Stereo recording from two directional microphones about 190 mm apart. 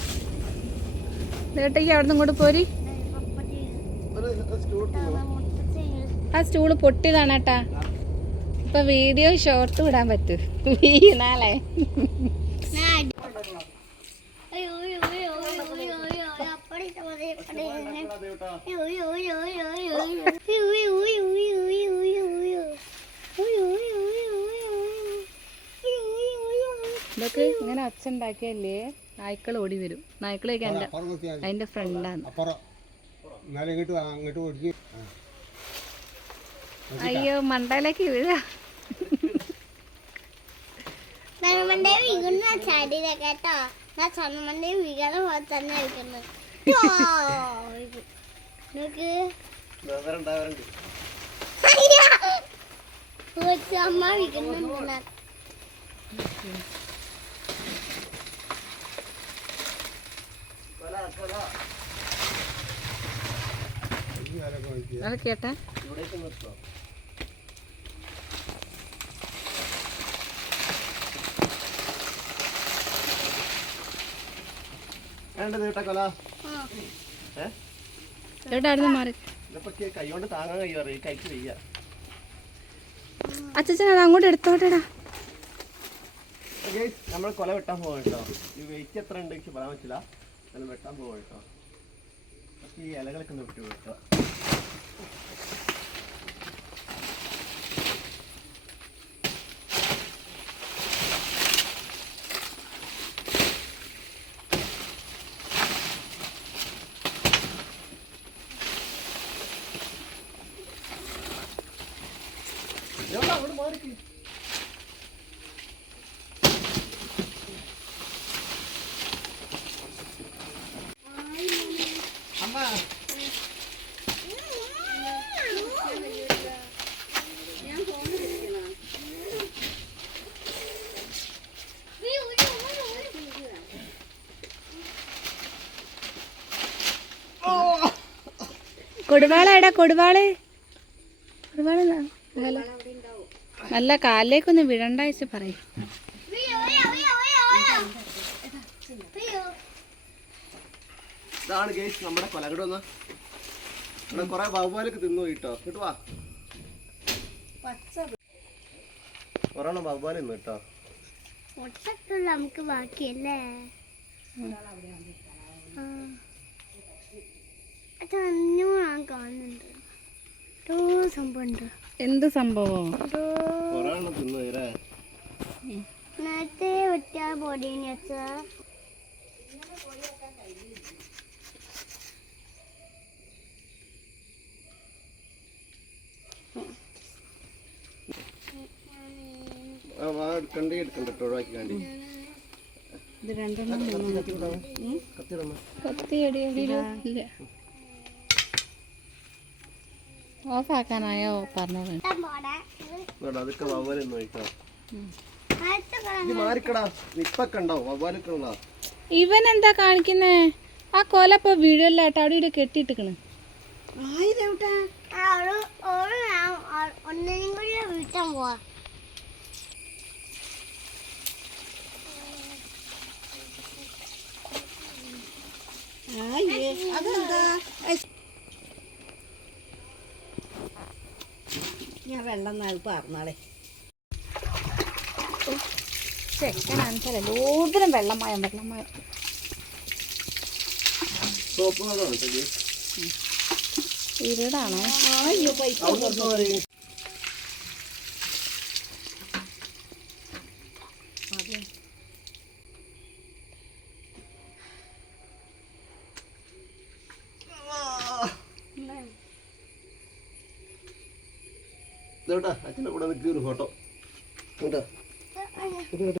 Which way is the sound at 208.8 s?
30° right (ahead or behind).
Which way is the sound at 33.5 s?
65° right (ahead or behind).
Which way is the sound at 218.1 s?
20° right (ahead or behind).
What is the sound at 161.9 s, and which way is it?
A child's voice, 50° left (ahead or behind).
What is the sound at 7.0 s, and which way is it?
A woman's voice, 90° right.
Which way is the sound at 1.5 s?
15° right (ahead or behind).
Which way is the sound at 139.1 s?
10° right (ahead or behind).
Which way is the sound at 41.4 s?
25° right (ahead or behind).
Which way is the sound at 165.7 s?
55° left (ahead or behind).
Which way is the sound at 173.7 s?
40° right (ahead or behind).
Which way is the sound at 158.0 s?
50° right (ahead or behind).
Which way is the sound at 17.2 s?
35° right (ahead or behind).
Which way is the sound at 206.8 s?
15° left (ahead or behind).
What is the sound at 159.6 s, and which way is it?
Speech, 5° right (ahead or behind).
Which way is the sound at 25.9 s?
35° right (ahead or behind).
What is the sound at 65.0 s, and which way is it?
Speech, 20° left (ahead or behind).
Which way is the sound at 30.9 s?
65° right (ahead or behind).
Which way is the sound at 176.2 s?
25° left (ahead or behind).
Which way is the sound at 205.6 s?
15° left (ahead or behind).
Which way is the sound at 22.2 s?
45° right (ahead or behind).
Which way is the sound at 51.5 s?
25° right (ahead or behind).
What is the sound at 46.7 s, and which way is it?
Speech, 25° right (ahead or behind).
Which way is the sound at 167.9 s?
60° left (ahead or behind).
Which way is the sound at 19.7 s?
25° right (ahead or behind).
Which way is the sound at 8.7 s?
30° right (ahead or behind).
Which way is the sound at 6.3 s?
20° right (ahead or behind).